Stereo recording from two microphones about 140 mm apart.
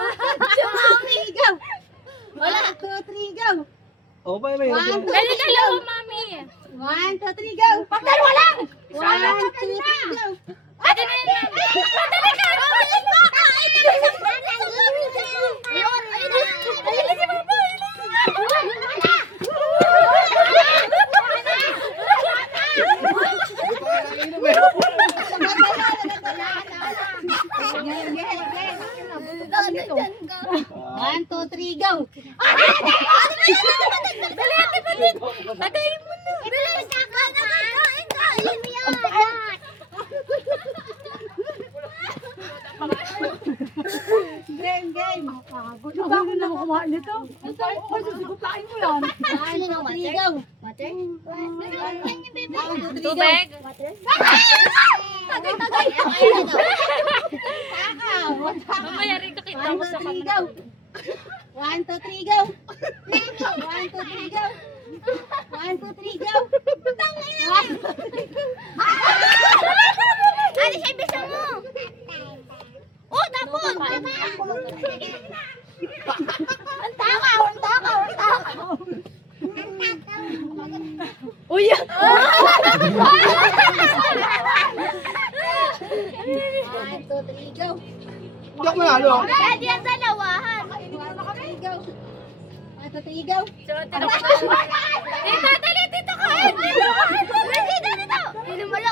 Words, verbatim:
Go! Wala! two, three, go! Oh, ba, ba, one, two, three, go! Mami! one, two, three, go! Pagdalawa lang! one, two, three, go! Ate na yun! Pagdalawa ka! Pagdalawa ka! Ito na isang pagdalawa! Ayun! Ayun na! Ayun na si Papa! One, two, three, go! Patayin mo na! Bilis ka ka! Kain ka! Ayun mo yan! Game, game! Pagod na ako na kumain nito. Masisigutain mo yan. One, two, three, go! Water? Tubig? Tagay, tagay! Mamaya rin kakita mo sa kanila. One, two, three, go! One, two, three, go! One, two, three, go! One, two, three, go! Ano siya ibisa mo? Oh, tapon! Ang takaw! Ang takaw! Ang takaw! Uy! One, two, three, go! Hindi ako manalo. Pwede ang dalawahan. Go. One, two, three, go. Dito, dito, dito, kain. Dito, dito, dito.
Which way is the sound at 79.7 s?
35° right (ahead or behind).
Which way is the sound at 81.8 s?
20° right (ahead or behind).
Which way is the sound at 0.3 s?
25° right (ahead or behind).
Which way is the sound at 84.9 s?
15° right (ahead or behind).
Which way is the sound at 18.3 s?
10° left (ahead or behind).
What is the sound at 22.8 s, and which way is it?
Snicker, 15° right (ahead or behind).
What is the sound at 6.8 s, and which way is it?
Speech, 25° left (ahead or behind).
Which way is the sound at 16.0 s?
25° right (ahead or behind).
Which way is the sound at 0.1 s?
10° right (ahead or behind).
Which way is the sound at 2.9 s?
20° left (ahead or behind).